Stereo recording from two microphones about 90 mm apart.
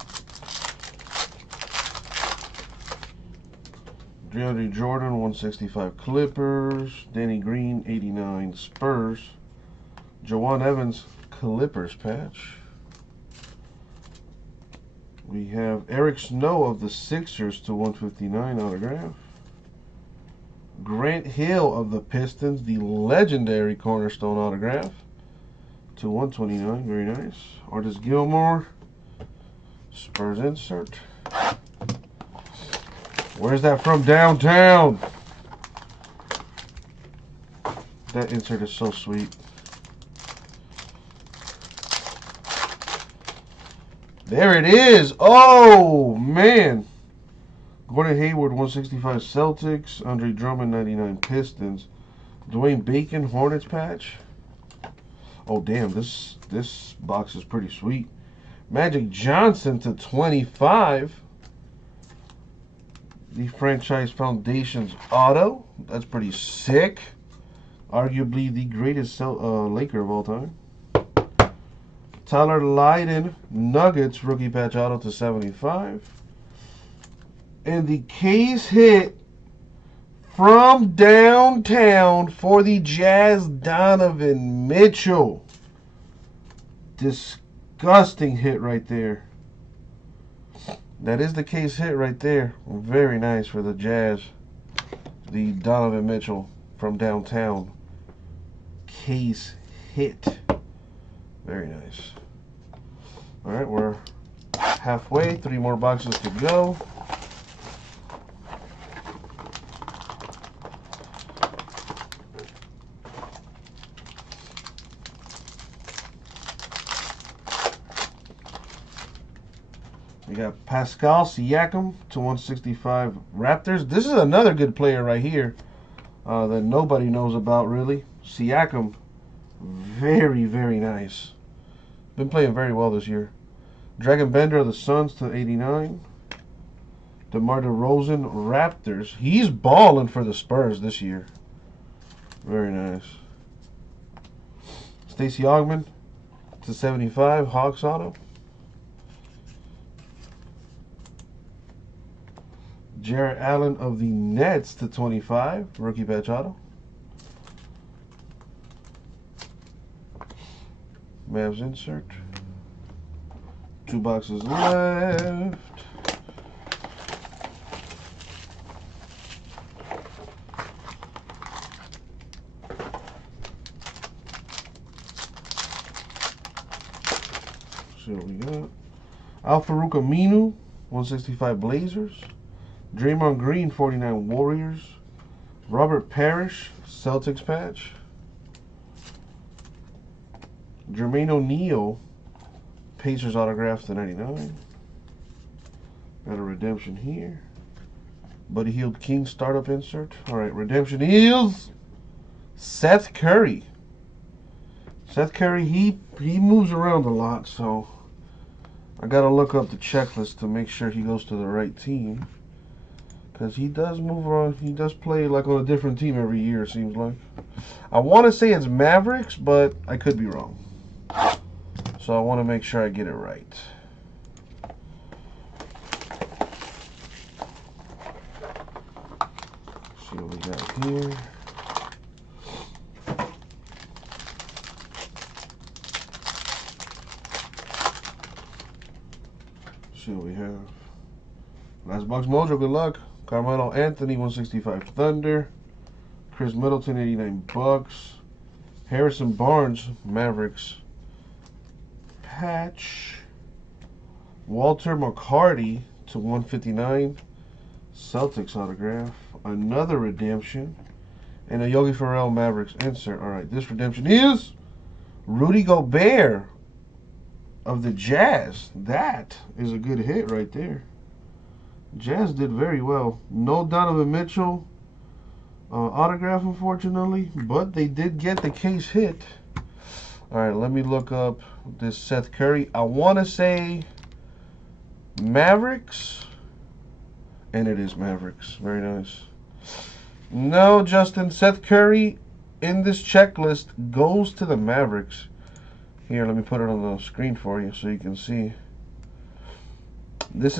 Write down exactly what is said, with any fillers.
DeAndre Jordan, one sixty-five Clippers. Danny Green, eighty-nine Spurs. Jawan Evans, Clippers patch. We have Eric Snow of the Sixers to one fifty-nine autograph. Grant Hill of the Pistons, the legendary cornerstone autograph to one twenty-nine. Very nice. Artis Gilmore, Spurs insert. Where's that from? Downtown. That insert is so sweet. There it is. Oh, man. Gordon Hayward, one sixty-five Celtics. Andre Drummond, ninety-nine Pistons. Dwayne Bacon, Hornets patch. Oh, damn. This, this box is pretty sweet. Magic Johnson to twenty-five. The Franchise Foundations auto. That's pretty sick. Arguably the greatest uh, Laker of all time. Tyler Lydon, Nuggets, rookie patch auto to seventy-five. And the case hit from downtown for the Jazz, Donovan Mitchell. Disgusting hit right there. That is the case hit right there. Very nice for the Jazz. The Donovan Mitchell from downtown. Case hit. Very nice. All right, we're halfway. Three more boxes to go. We got Pascal Siakam to one sixty-five Raptors. This is another good player right here uh, that nobody knows about, really. Siakam, very, very nice. Been playing very well this year. Dragon Bender of the Suns to eighty-nine. DeMar DeRozan, Raptors. He's balling for the Spurs this year. Very nice. Stacey Augmon to seventy-five, Hawks auto. Jarrett Allen of the Nets to twenty-five, rookie patch auto. Mavs insert. Two boxes left. See what we got. Al-Farouq Aminu, one sixty-five Blazers. Draymond Green, forty-nine Warriors. Robert Parrish, Celtics patch. Jermaine O'Neal, Pacers autograph to ninety-nine. Got a redemption here. Buddy Hield King startup insert. Alright, redemption is Seth Curry. Seth Curry, he, he moves around a lot, so I got to look up the checklist to make sure he goes to the right team. Because he does move around. He does play like on a different team every year, it seems like. I want to say it's Mavericks, but I could be wrong. So I want to make sure I get it right. Let's see what we got here. Let's see what we have. Last box mojo, good luck. Carmelo Anthony, one sixty-five Thunder. Chris Middleton, eighty-nine Bucks. Harrison Barnes, Mavericks patch. Walter McCarty to one fifty-nine, Celtics autograph. Another redemption. And a Yogi Ferrell Mavericks insert. Alright, this redemption is Rudy Gobert of the Jazz. That is a good hit right there. Jazz did very well. No Donovan Mitchell uh, autograph, unfortunately, but they did get the case hit. All right, let me look up this Seth Curry. I want to say Mavericks, and it is Mavericks. Very nice. No, Justin, Seth Curry in this checklist goes to the Mavericks. Here, let me put it on the screen for you so you can see. This is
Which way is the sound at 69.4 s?
5° left (ahead or behind).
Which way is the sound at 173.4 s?
10° right (ahead or behind).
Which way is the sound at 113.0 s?
Centre (ahead or behind).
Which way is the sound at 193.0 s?
10° left (ahead or behind).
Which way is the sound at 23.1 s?
10° left (ahead or behind).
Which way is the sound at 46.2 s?
10° left (ahead or behind).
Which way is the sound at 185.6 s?
Centre (ahead or behind).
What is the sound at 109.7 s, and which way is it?
Typing, 5° right (ahead or behind).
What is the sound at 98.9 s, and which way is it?
Speech, 5° left (ahead or behind).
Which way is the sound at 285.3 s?
15° left (ahead or behind).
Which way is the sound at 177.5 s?
5° right (ahead or behind).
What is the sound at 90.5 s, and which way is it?
Speech, 5° left (ahead or behind).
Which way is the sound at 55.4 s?
5° left (ahead or behind).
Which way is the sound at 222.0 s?
15° left (ahead or behind).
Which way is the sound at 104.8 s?
10° left (ahead or behind).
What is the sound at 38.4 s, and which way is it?
Speech, 5° left (ahead or behind).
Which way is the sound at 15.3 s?
5° left (ahead or behind).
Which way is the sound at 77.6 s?
5° left (ahead or behind).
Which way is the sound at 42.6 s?
10° right (ahead or behind).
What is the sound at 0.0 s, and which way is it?
Tearing, centre (ahead or behind).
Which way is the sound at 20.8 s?
5° left (ahead or behind).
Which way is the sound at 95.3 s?
10° left (ahead or behind).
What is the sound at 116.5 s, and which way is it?
Camera, 5° right (ahead or behind).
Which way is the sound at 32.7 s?
Centre (ahead or behind).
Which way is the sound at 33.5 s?
5° left (ahead or behind).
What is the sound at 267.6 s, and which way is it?
Speech, 5° left (ahead or behind).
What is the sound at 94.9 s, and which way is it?
Computer keyboard, centre (ahead or behind).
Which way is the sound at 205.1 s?
5° left (ahead or behind).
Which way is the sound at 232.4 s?
5° left (ahead or behind).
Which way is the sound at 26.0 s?
5° left (ahead or behind).